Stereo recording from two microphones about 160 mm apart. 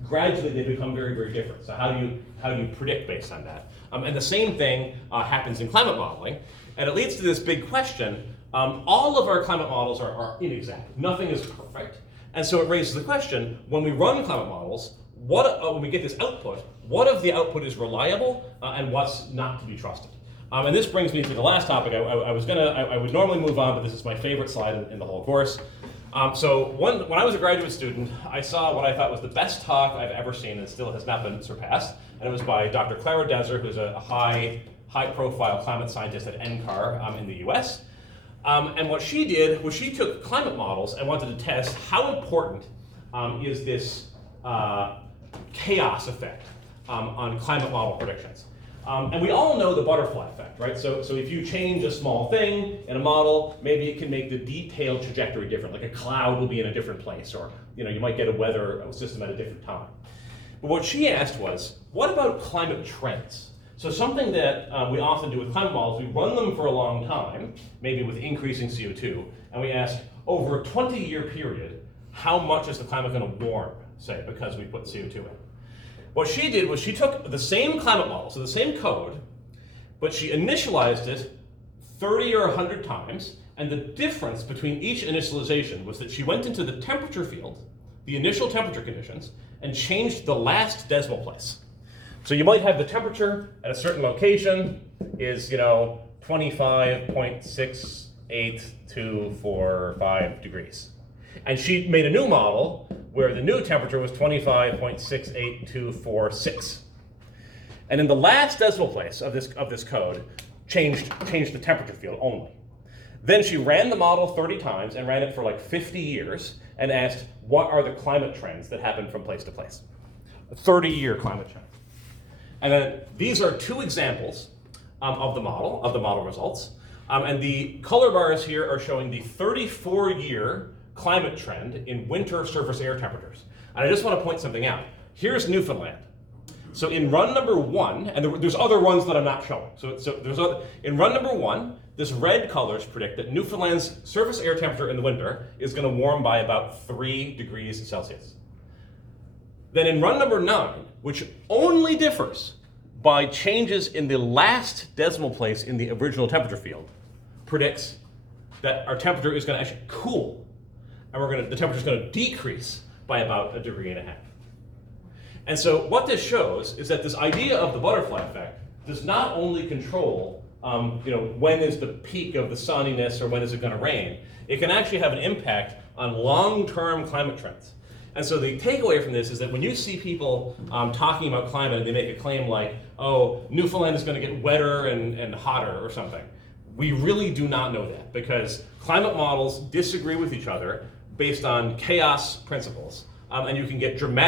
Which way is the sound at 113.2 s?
75° right (ahead or behind).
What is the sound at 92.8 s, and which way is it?
A man's voice, 45° right (ahead or behind).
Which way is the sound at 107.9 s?
65° right (ahead or behind).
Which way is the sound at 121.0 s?
10° left (ahead or behind).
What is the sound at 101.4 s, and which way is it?
A man's voice, 60° right (ahead or behind).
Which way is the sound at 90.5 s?
35° left (ahead or behind).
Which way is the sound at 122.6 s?
40° left (ahead or behind).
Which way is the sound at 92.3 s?
25° right (ahead or behind).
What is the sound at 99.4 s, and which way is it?
Speech, 50° right (ahead or behind).